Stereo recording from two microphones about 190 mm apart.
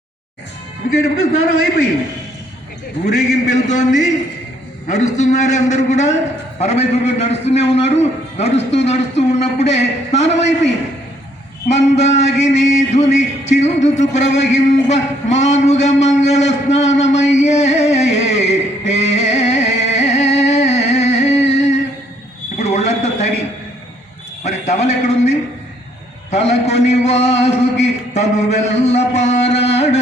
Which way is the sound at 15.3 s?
35° left (ahead or behind).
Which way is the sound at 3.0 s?
35° left (ahead or behind).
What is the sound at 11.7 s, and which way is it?
A man's voice, 35° left (ahead or behind).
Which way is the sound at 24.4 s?
35° left (ahead or behind).